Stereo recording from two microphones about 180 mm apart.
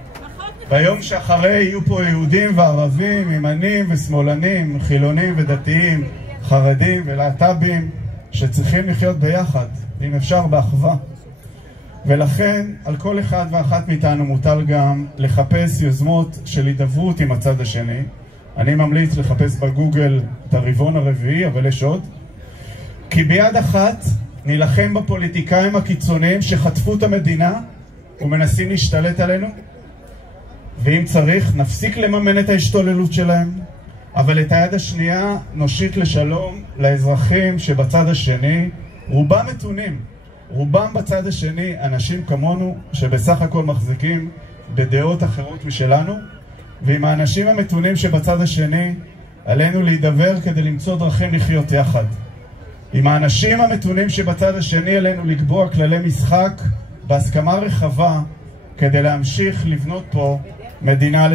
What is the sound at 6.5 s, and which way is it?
A man's voice, 35° right (ahead or behind).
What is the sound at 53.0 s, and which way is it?
A man's voice, 40° right (ahead or behind).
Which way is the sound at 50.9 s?
40° right (ahead or behind).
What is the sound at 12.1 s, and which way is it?
A man's voice, 35° right (ahead or behind).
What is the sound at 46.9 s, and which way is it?
A man's voice, 40° right (ahead or behind).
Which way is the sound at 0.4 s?
35° right (ahead or behind).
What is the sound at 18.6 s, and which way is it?
A man's voice, 40° right (ahead or behind).